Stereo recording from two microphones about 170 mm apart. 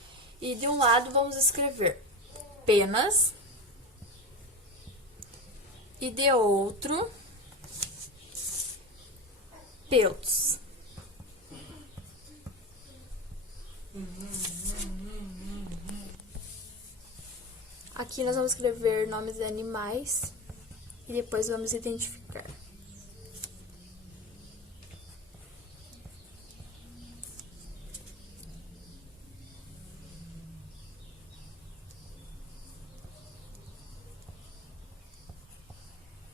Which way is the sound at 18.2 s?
25° right (ahead or behind).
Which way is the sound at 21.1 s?
15° right (ahead or behind).